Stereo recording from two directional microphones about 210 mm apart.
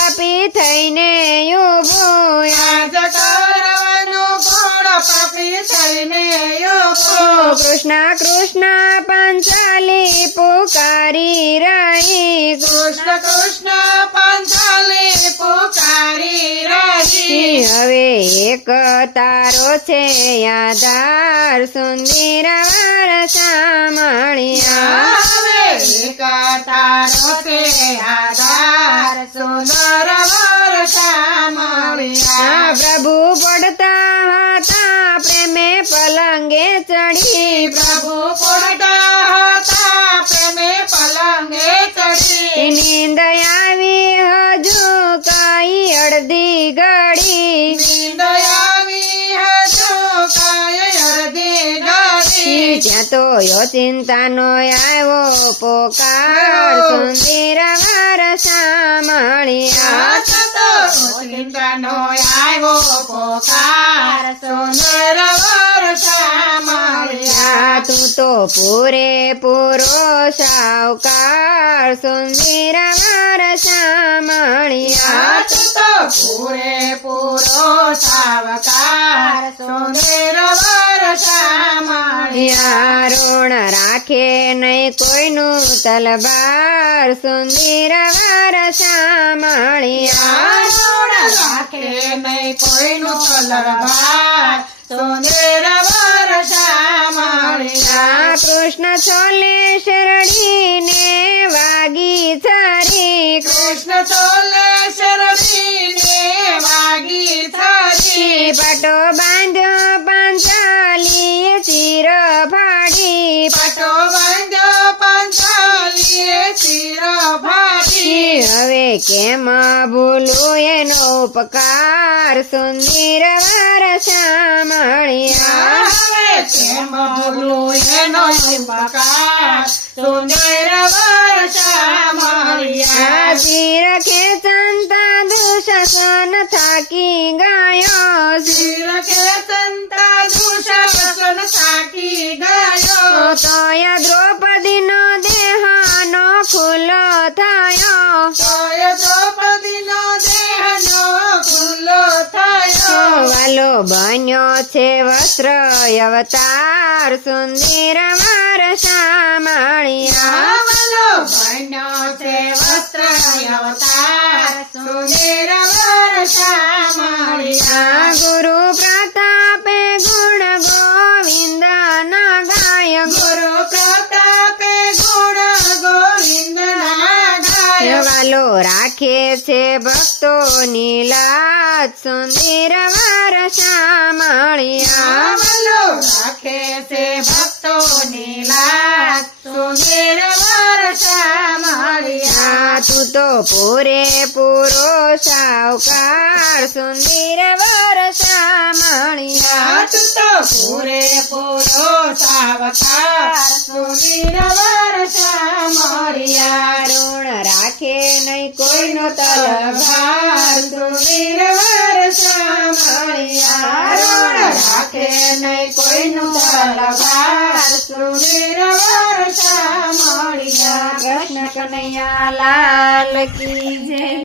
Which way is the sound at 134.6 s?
50° left (ahead or behind).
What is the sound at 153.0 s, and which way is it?
Music, 50° left (ahead or behind).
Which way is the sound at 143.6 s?
55° left (ahead or behind).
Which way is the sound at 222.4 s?
Centre (ahead or behind).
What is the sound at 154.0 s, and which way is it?
Speech, 60° left (ahead or behind).